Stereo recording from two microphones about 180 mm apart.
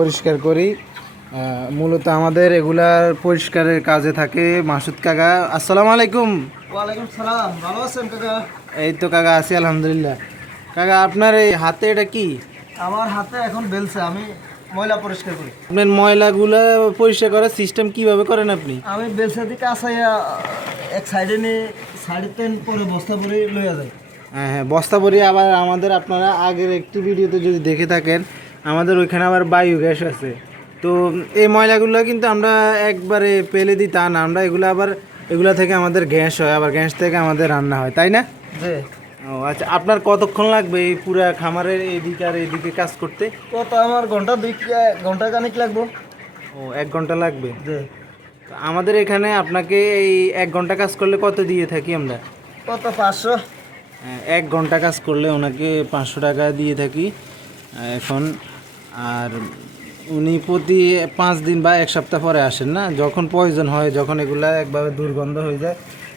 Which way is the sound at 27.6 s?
20° right (ahead or behind).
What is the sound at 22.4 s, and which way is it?
Speech, 55° left (ahead or behind).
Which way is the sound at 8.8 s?
20° right (ahead or behind).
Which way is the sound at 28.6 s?
Centre (ahead or behind).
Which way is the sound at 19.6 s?
10° right (ahead or behind).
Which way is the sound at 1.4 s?
25° right (ahead or behind).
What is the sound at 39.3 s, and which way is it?
Speech, 10° right (ahead or behind).